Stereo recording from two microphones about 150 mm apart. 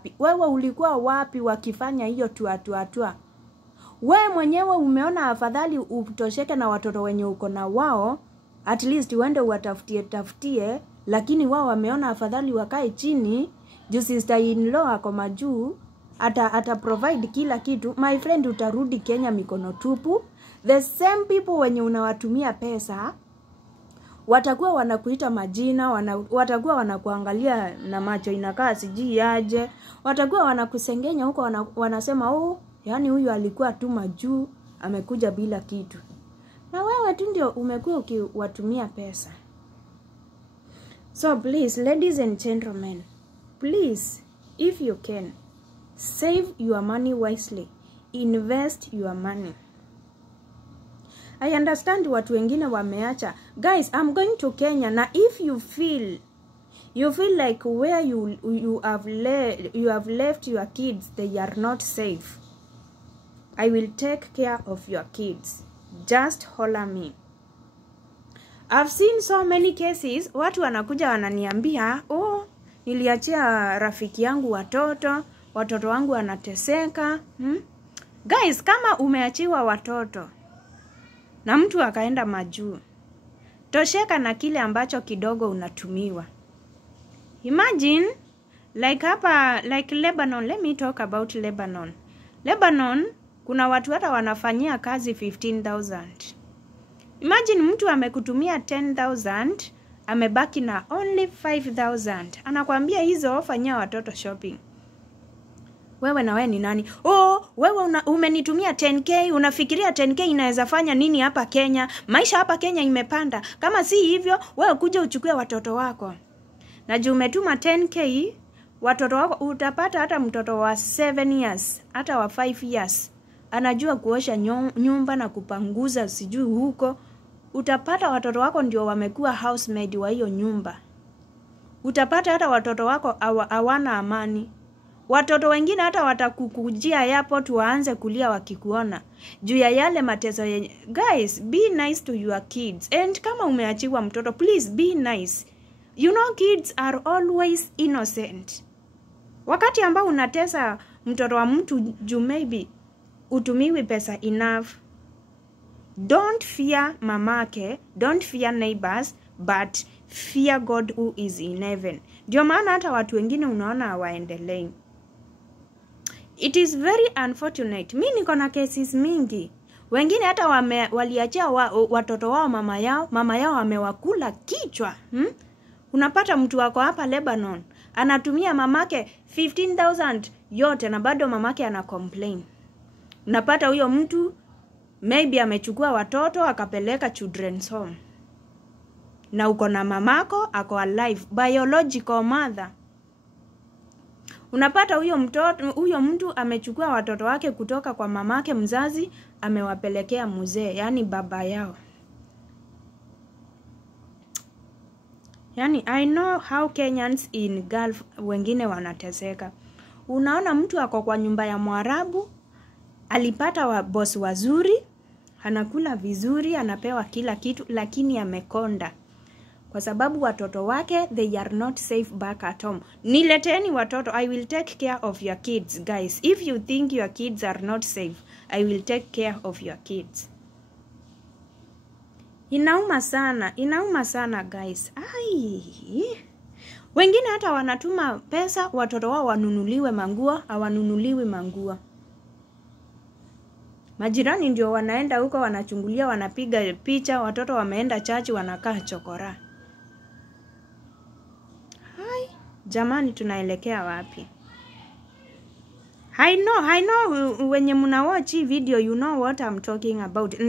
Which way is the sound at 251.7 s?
5° left (ahead or behind).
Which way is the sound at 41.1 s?
30° right (ahead or behind).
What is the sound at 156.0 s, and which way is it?
Speech, 5° right (ahead or behind).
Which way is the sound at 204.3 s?
Centre (ahead or behind).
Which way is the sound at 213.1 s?
10° right (ahead or behind).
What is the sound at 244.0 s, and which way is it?
A woman's voice, 10° right (ahead or behind).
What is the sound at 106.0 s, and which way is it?
A woman's voice, 5° right (ahead or behind).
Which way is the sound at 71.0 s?
5° right (ahead or behind).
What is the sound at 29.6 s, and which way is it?
Speech, 30° right (ahead or behind).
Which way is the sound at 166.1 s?
5° right (ahead or behind).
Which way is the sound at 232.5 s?
15° right (ahead or behind).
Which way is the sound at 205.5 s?
5° right (ahead or behind).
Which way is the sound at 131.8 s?
Centre (ahead or behind).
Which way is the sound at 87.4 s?
5° right (ahead or behind).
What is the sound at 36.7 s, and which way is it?
Speech, 30° right (ahead or behind).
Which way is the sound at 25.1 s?
30° right (ahead or behind).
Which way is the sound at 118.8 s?
15° right (ahead or behind).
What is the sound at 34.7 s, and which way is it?
Speech, 20° right (ahead or behind).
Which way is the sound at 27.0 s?
15° right (ahead or behind).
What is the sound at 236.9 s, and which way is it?
A woman's voice, centre (ahead or behind).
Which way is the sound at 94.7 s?
5° right (ahead or behind).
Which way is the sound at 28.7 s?
20° right (ahead or behind).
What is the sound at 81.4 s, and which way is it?
Speech, 5° right (ahead or behind).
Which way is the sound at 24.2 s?
25° right (ahead or behind).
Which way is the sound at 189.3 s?
Centre (ahead or behind).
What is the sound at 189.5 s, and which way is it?
Speech, centre (ahead or behind).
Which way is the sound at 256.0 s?
5° right (ahead or behind).